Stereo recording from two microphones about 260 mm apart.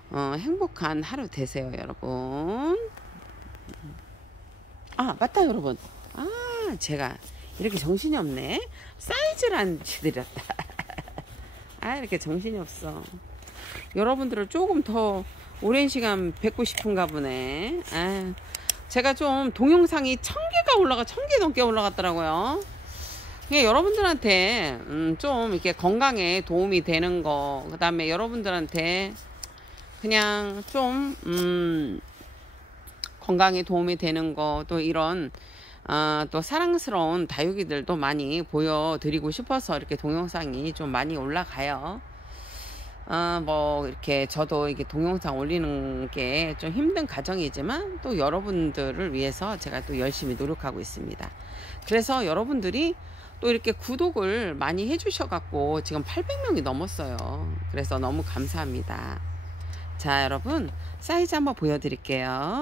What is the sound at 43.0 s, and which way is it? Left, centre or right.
Speech, centre.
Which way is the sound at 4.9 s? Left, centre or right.
Centre.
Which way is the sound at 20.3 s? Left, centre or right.
Centre.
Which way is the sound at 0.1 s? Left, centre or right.
Centre.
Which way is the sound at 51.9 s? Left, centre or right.
Centre.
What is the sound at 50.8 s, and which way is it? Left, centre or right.
Speech, right.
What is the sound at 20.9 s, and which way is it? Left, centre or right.
Speech, centre.